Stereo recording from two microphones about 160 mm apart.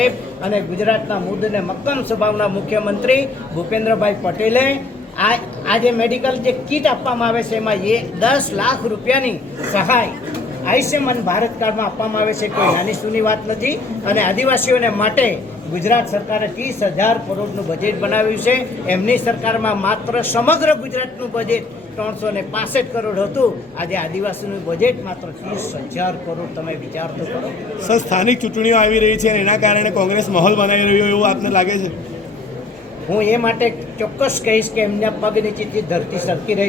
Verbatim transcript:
અને ગુજરાતના મુદ્દને મક્કમ સ્વભાવના મુખ્યમંત્રી ભૂપેન્દ્રભાઈ પટેલે આ આજે મેડિકલ જે કીટ આપવામાં આવે છે એમાં એ દસ લાખ રૂપિયાની સહાય આયુષ્યમાન ભારત કાર્ડમાં આપવામાં આવે છે. કોઈ નાની સૂની વાત નથી. અને આદિવાસીઓને માટે ગુજરાત સરકારે ત્રીસ હજાર કરોડનું બજેટ બનાવ્યું છે. એમની સરકારમાં માત્ર સમગ્ર ગુજરાતનું બજેટ ત્રણસો ને પાસઠ કરોડ હતું. આજે આદિવાસીનું બજેટ માત્ર ત્રીસ હજાર કરોડ. તમે વિચાર તો કરો. સર, સ્થાનિક ચૂંટણીઓ આવી રહી છે અને એના કારણે કોંગ્રેસ માહોલ બનાવી રહ્યો એવું આપને લાગે છે? હું એ માટે ચોક્કસ કહીશ કે એમના પગ નીચેથી ધરતી સરકી રહી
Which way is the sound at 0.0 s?
10° left (ahead or behind).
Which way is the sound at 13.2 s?
15° left (ahead or behind).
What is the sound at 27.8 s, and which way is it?
A man's voice, 50° left (ahead or behind).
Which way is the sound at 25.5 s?
15° left (ahead or behind).